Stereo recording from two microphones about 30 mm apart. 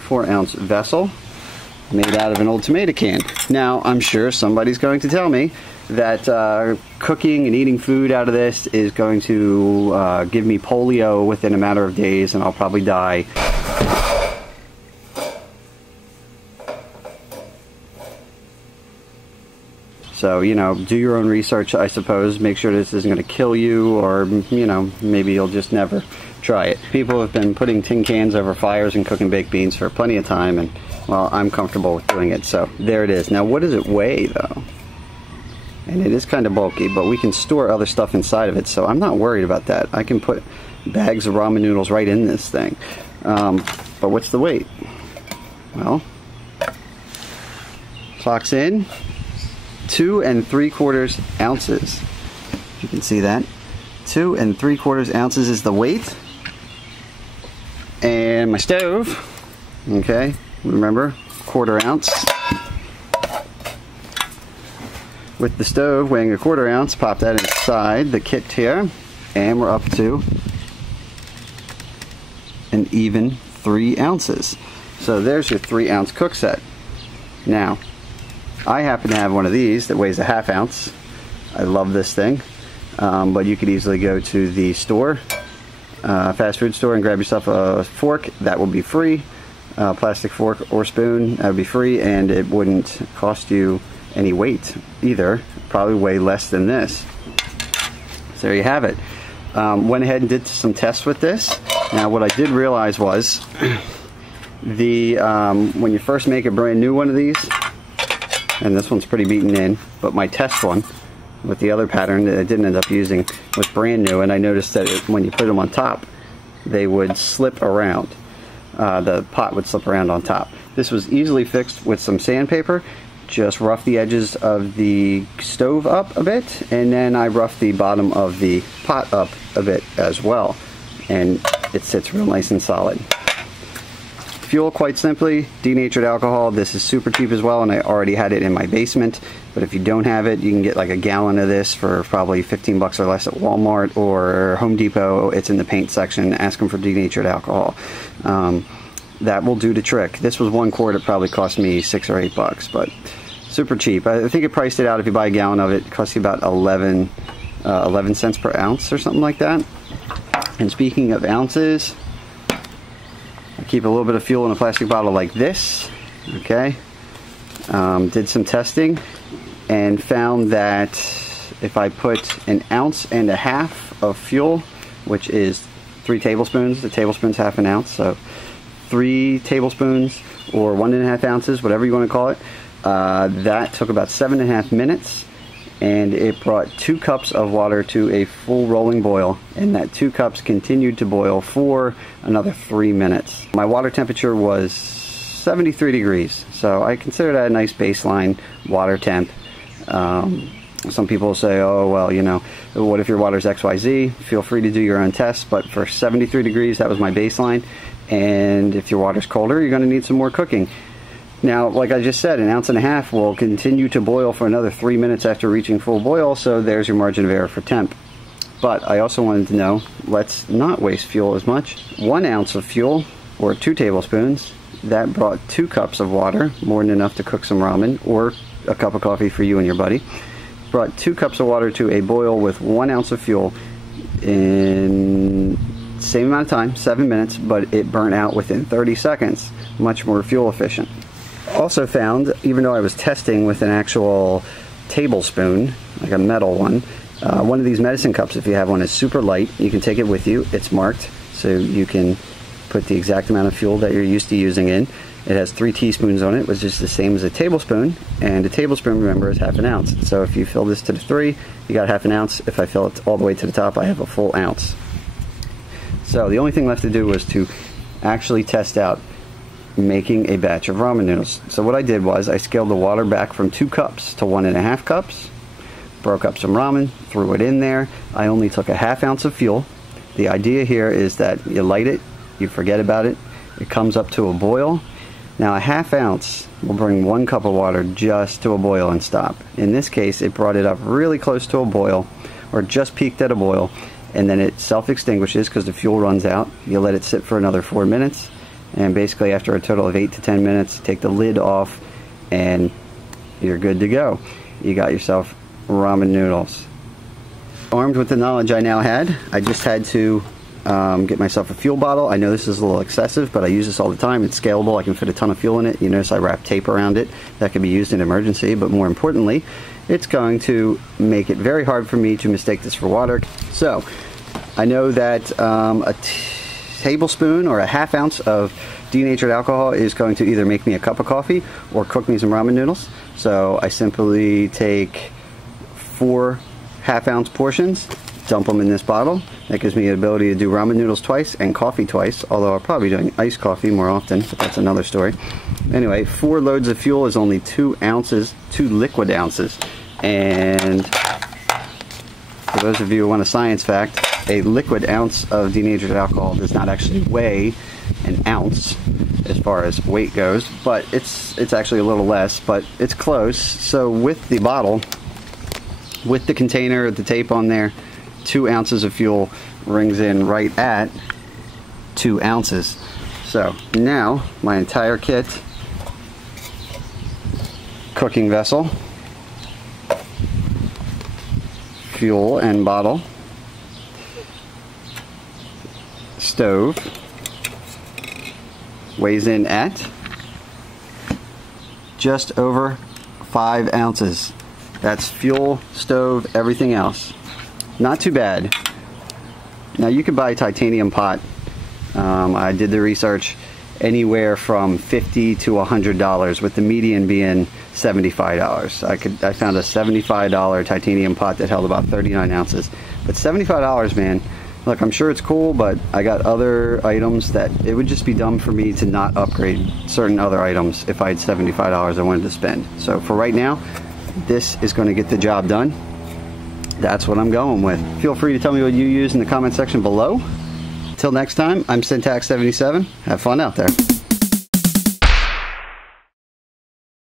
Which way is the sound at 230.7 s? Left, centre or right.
Centre.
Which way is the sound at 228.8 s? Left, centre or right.
Right.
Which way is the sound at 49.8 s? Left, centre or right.
Right.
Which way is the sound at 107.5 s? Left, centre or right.
Centre.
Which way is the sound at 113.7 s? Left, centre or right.
Right.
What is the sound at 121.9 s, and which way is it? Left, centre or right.
Speech, centre.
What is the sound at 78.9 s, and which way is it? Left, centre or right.
Speech, centre.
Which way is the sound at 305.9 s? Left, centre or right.
Centre.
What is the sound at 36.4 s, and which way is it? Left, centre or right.
Speech, centre.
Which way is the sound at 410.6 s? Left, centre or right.
Right.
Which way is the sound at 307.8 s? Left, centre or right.
Right.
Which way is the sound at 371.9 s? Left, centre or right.
Centre.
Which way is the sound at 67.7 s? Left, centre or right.
Right.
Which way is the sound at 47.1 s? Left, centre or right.
Right.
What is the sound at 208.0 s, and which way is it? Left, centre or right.
Speech, right.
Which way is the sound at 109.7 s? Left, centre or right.
Centre.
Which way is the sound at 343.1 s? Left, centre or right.
Right.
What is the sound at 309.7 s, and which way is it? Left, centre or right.
Speech, right.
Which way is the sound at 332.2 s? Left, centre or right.
Right.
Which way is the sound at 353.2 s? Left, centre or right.
Right.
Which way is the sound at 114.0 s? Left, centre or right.
Centre.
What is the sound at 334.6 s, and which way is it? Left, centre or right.
Speech, right.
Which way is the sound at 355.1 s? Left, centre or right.
Right.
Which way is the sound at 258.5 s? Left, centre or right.
Right.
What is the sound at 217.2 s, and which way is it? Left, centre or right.
Speech, right.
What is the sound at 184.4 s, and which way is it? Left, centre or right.
Speech, centre.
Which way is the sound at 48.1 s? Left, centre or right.
Right.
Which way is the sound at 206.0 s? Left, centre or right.
Right.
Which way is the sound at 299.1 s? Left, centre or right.
Right.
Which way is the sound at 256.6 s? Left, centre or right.
Centre.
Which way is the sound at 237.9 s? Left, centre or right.
Centre.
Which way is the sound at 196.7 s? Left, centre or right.
Right.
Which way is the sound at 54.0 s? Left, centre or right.
Centre.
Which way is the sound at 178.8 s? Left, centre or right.
Right.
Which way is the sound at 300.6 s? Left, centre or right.
Right.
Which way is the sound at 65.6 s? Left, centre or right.
Right.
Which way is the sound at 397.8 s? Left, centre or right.
Right.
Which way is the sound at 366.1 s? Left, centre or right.
Right.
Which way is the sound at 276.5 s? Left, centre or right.
Right.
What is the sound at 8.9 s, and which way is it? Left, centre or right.
Speech, centre.